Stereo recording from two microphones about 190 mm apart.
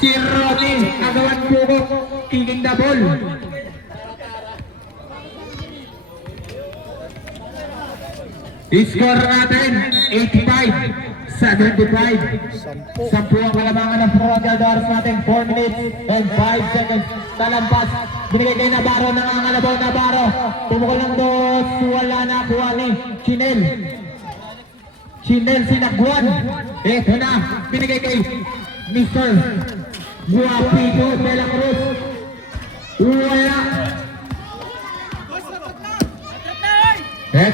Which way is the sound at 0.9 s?
55° left (ahead or behind).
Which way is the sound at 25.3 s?
35° left (ahead or behind).